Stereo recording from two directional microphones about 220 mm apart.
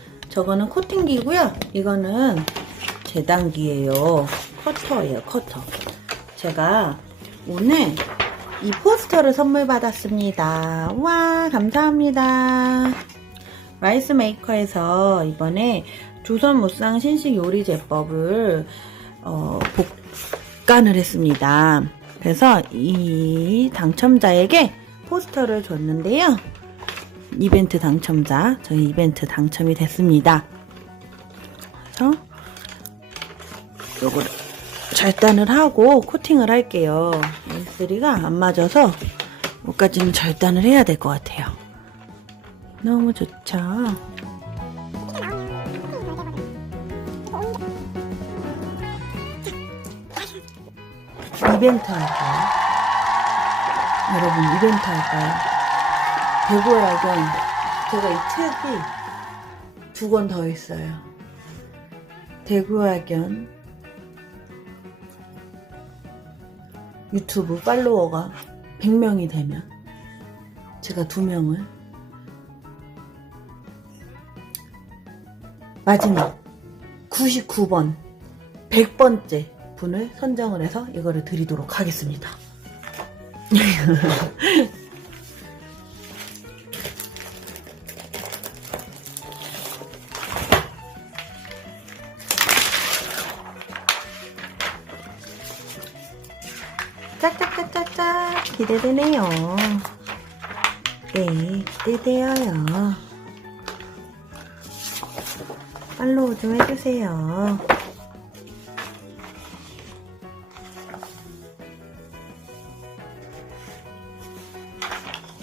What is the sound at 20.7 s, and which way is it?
Speech, 35° right (ahead or behind).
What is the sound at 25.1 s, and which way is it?
Speech, 15° right (ahead or behind).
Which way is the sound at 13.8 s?
25° right (ahead or behind).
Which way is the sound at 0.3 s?
20° right (ahead or behind).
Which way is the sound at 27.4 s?
30° right (ahead or behind).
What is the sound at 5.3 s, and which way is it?
Speech, 25° right (ahead or behind).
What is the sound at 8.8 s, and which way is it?
Speech, 15° right (ahead or behind).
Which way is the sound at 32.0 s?
40° right (ahead or behind).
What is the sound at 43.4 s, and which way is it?
Speech, 20° right (ahead or behind).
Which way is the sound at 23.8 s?
45° right (ahead or behind).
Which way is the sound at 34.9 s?
20° right (ahead or behind).